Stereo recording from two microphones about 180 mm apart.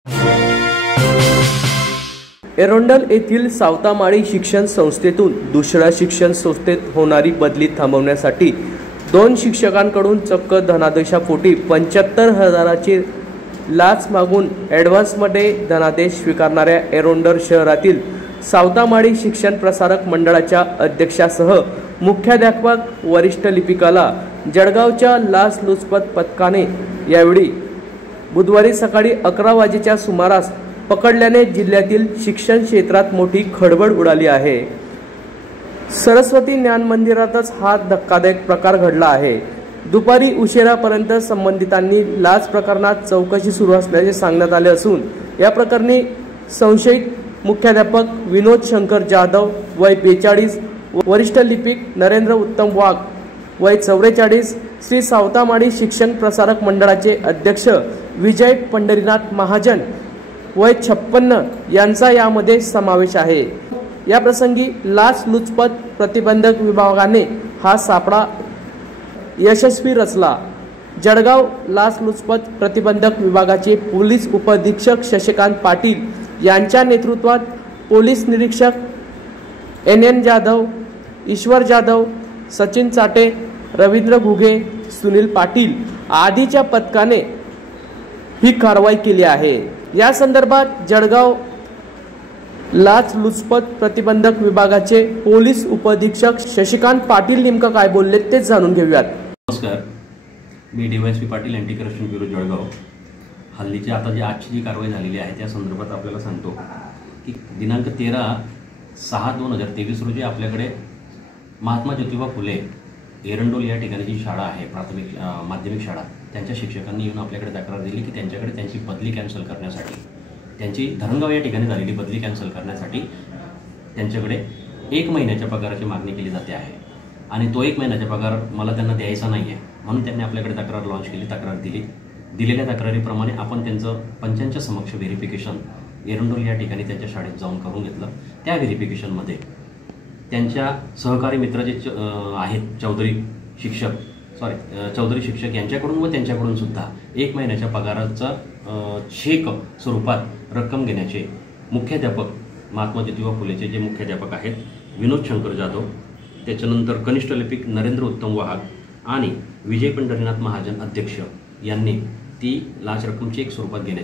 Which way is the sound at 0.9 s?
Centre (ahead or behind).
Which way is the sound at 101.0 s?
5° left (ahead or behind).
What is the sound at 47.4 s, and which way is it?
A woman's voice, 15° right (ahead or behind).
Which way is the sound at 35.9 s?
15° right (ahead or behind).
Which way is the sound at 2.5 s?
10° right (ahead or behind).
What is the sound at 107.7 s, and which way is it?
Speech, 5° left (ahead or behind).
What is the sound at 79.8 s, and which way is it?
A man's voice, 20° right (ahead or behind).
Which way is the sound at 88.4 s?
20° right (ahead or behind).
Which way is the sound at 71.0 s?
20° right (ahead or behind).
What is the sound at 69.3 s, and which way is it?
A woman's voice, 15° right (ahead or behind).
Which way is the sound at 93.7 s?
20° right (ahead or behind).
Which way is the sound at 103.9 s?
5° left (ahead or behind).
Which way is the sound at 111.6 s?
5° left (ahead or behind).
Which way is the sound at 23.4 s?
10° right (ahead or behind).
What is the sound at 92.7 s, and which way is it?
A man's voice, 20° right (ahead or behind).